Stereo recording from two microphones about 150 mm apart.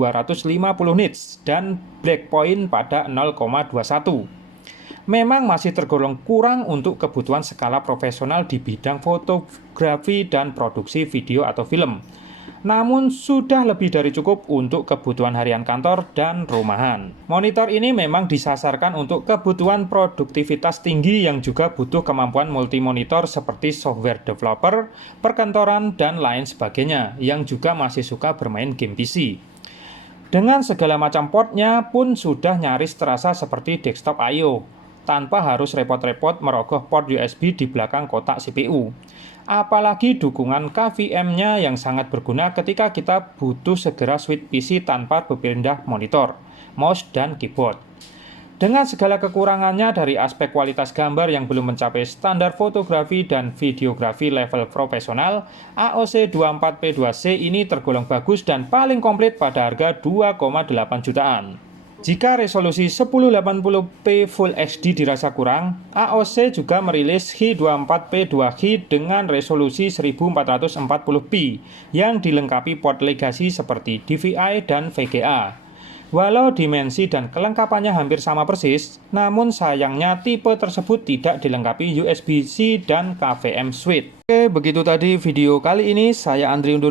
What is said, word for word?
dua ratus lima puluh nits dan breakpoint pada nol koma dua satu. Memang masih tergolong kurang untuk kebutuhan skala profesional di bidang fotografi dan produksi video atau film. Namun sudah lebih dari cukup untuk kebutuhan harian kantor dan rumahan. Monitor ini memang disasarkan untuk kebutuhan produktivitas tinggi yang juga butuh kemampuan multimonitor seperti software developer, perkantoran, dan lain sebagainya, yang juga masih suka bermain game P C. Dengan segala macam portnya pun sudah nyaris terasa seperti desktop I O, tanpa harus repot-repot merogoh port U S B di belakang kotak C P U. Apalagi dukungan K V M-nya yang sangat berguna ketika kita butuh segera switch P C tanpa berpindah monitor, mouse, dan keyboard. Dengan segala kekurangannya dari aspek kualitas gambar yang belum mencapai standar fotografi dan videografi level profesional, A O C dua puluh empat P dua C ini tergolong bagus dan paling komplit pada harga dua koma delapan jutaan. Jika resolusi seribu delapan puluh p Full H D dirasa kurang, A O C juga merilis H I dua puluh empat P dua H I dengan resolusi seribu empat ratus empat puluh p yang dilengkapi port legasi seperti D V I dan V G A. Walau dimensi dan kelengkapannya hampir sama persis, namun sayangnya tipe tersebut tidak dilengkapi U S B C dan K V M switch. Oke, begitu tadi video kali ini. Saya Andri undur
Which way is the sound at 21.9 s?
50° right (ahead or behind).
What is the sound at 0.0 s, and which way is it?
Speech, 50° right (ahead or behind).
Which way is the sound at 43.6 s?
45° right (ahead or behind).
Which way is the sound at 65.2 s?
50° right (ahead or behind).